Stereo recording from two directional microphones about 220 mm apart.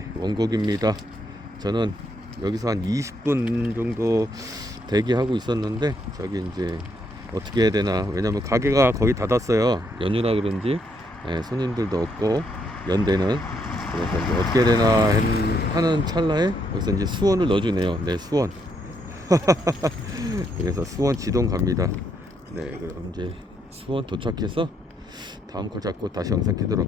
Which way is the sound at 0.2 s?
20° right (ahead or behind).